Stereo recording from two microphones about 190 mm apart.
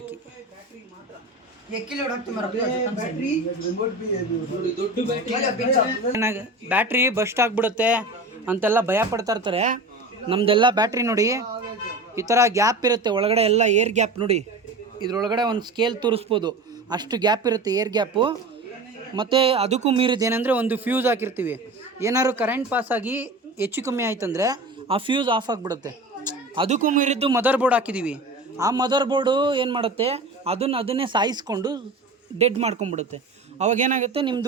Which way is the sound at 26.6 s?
40° right (ahead or behind).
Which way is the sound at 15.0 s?
20° right (ahead or behind).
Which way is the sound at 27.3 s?
10° right (ahead or behind).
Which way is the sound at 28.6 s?
20° right (ahead or behind).